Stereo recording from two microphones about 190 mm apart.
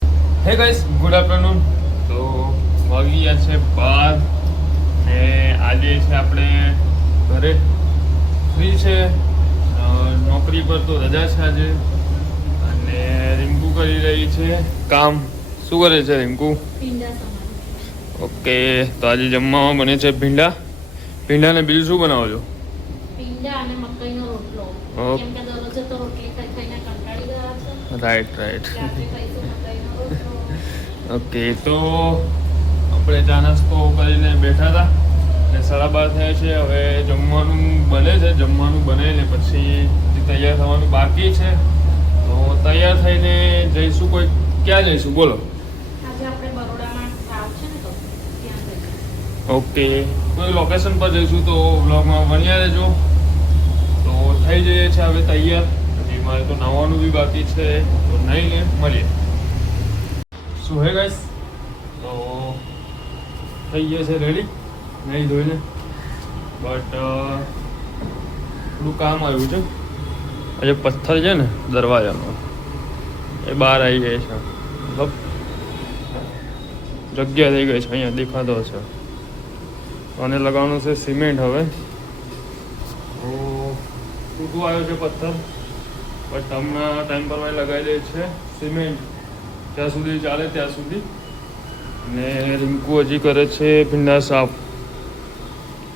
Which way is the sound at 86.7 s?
5° right (ahead or behind).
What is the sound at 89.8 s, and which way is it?
A man's voice, 10° right (ahead or behind).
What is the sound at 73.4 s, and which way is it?
A man's voice, 5° left (ahead or behind).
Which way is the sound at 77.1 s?
5° left (ahead or behind).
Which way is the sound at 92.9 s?
5° right (ahead or behind).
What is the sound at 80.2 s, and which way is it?
A man's voice, 10° left (ahead or behind).